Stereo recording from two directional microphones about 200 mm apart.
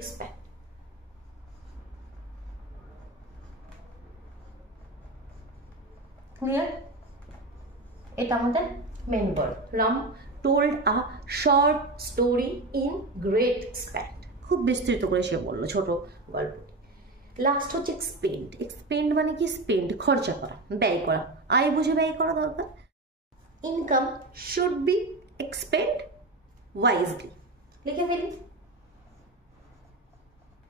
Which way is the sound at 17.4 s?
50° right (ahead or behind).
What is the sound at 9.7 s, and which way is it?
A woman's voice, 45° right (ahead or behind).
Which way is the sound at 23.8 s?
45° right (ahead or behind).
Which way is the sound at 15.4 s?
55° right (ahead or behind).